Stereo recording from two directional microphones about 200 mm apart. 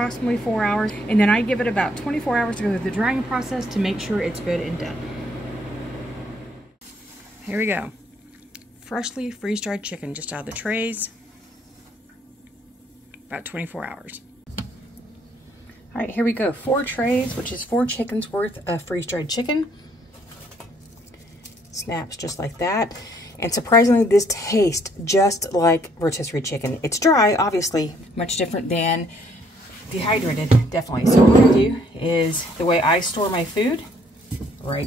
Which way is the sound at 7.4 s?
10° right (ahead or behind).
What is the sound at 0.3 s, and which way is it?
A woman's voice, 5° left (ahead or behind).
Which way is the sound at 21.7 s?
15° left (ahead or behind).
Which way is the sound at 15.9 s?
10° left (ahead or behind).